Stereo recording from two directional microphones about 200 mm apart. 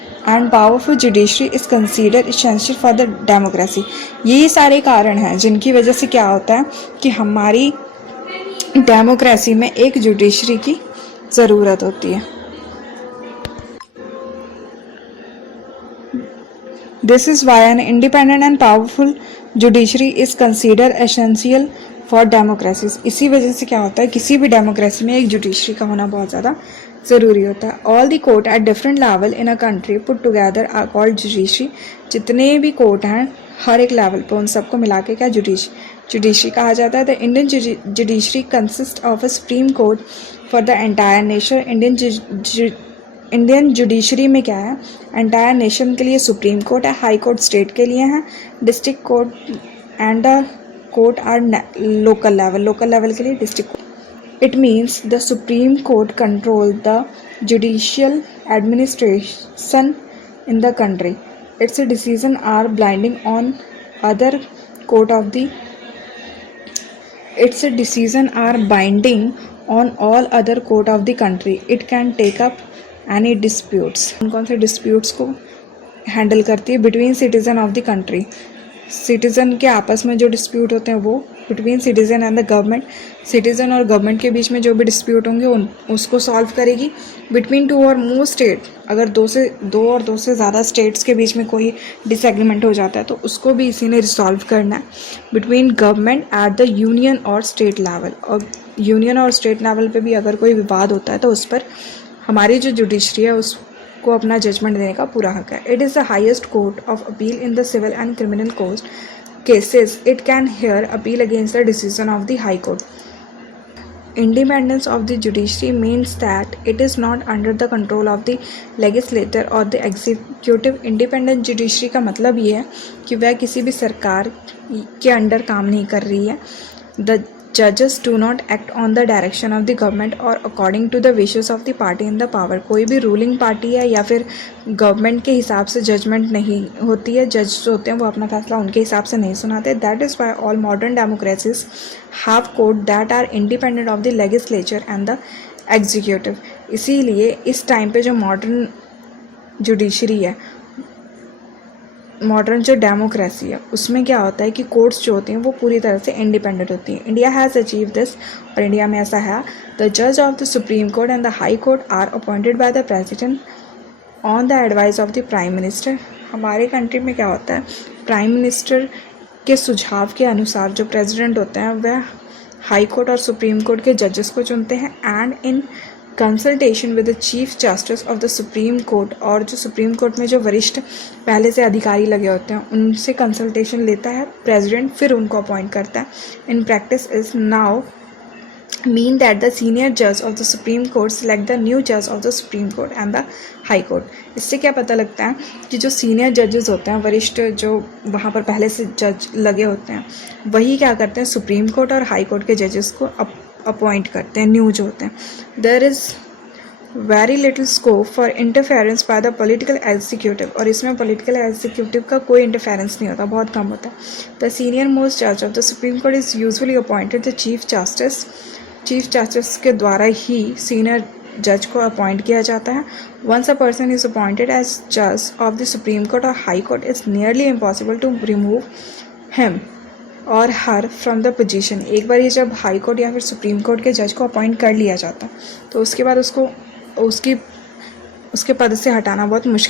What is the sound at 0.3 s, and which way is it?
A woman's voice, 30° left (ahead or behind).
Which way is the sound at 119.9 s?
45° left (ahead or behind).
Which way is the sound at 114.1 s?
45° left (ahead or behind).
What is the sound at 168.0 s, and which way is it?
A woman's voice, 40° left (ahead or behind).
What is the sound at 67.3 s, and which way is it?
Speech, 35° left (ahead or behind).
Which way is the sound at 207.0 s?
40° left (ahead or behind).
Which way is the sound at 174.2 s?
40° left (ahead or behind).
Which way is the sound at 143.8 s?
40° left (ahead or behind).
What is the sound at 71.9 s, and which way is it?
Speech, 40° left (ahead or behind).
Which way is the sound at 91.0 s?
45° left (ahead or behind).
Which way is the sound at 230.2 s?
40° left (ahead or behind).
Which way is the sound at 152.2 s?
40° left (ahead or behind).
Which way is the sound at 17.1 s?
30° left (ahead or behind).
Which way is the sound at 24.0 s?
40° left (ahead or behind).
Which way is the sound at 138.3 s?
30° left (ahead or behind).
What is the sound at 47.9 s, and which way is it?
Speech, 35° left (ahead or behind).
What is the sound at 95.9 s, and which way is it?
A woman's voice, 45° left (ahead or behind).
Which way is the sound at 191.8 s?
40° left (ahead or behind).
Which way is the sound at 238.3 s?
40° left (ahead or behind).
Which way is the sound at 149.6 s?
40° left (ahead or behind).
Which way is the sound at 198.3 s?
25° left (ahead or behind).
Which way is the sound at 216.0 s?
40° left (ahead or behind).